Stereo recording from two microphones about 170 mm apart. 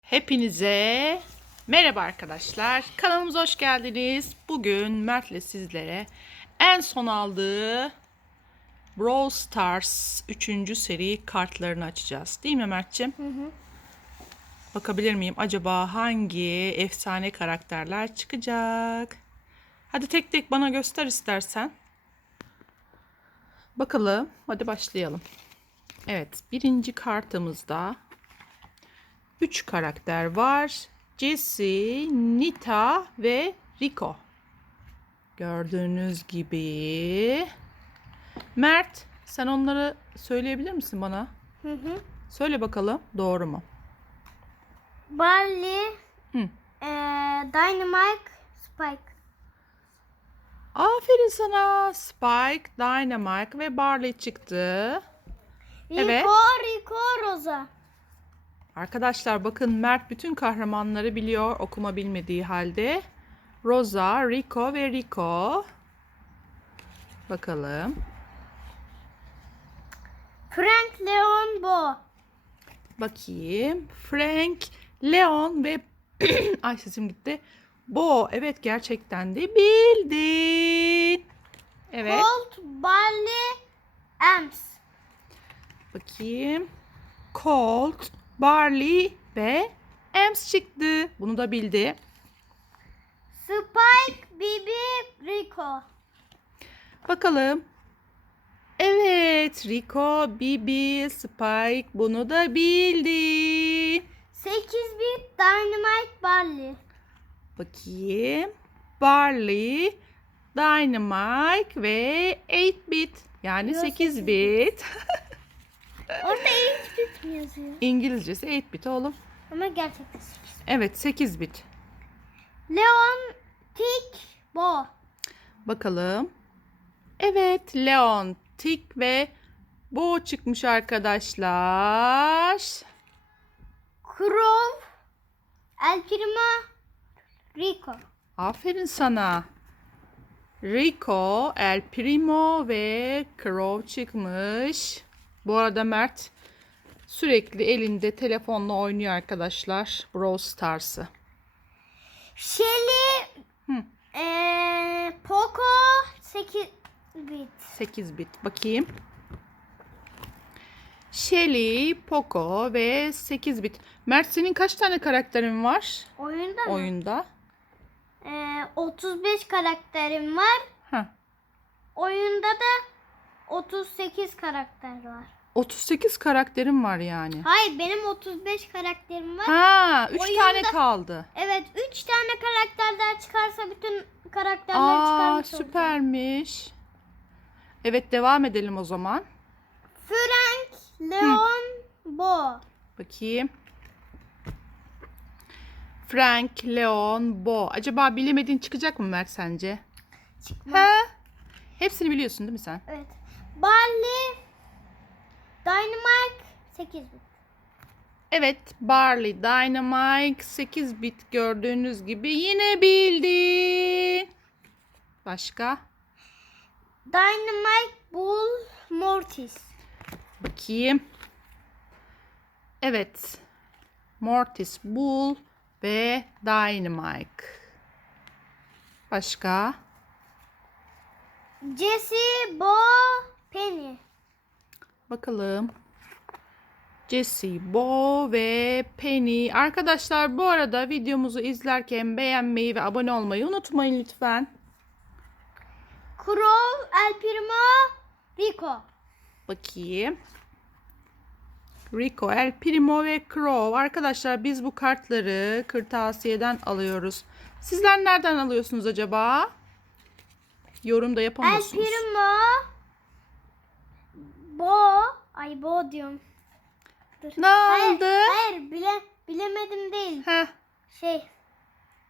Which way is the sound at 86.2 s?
5° left (ahead or behind).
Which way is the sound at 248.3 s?
5° right (ahead or behind).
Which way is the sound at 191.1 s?
Centre (ahead or behind).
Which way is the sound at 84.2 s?
Centre (ahead or behind).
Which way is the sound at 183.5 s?
5° left (ahead or behind).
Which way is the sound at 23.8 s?
5° right (ahead or behind).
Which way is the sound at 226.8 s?
Centre (ahead or behind).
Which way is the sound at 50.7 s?
5° right (ahead or behind).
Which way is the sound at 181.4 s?
5° right (ahead or behind).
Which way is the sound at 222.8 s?
Centre (ahead or behind).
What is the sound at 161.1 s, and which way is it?
A woman's voice, centre (ahead or behind).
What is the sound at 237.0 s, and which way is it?
A woman's voice, 5° left (ahead or behind).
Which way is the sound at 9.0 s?
5° right (ahead or behind).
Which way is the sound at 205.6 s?
Centre (ahead or behind).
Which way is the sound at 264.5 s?
5° left (ahead or behind).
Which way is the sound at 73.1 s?
Centre (ahead or behind).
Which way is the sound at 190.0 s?
Centre (ahead or behind).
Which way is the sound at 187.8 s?
5° left (ahead or behind).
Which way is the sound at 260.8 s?
Centre (ahead or behind).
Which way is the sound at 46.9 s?
10° left (ahead or behind).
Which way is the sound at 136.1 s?
Centre (ahead or behind).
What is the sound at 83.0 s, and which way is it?
Child singing, centre (ahead or behind).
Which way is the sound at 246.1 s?
Centre (ahead or behind).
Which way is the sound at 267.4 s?
Centre (ahead or behind).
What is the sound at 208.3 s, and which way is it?
Speech, 5° left (ahead or behind).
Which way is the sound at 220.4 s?
5° left (ahead or behind).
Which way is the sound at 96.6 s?
10° left (ahead or behind).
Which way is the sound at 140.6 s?
Centre (ahead or behind).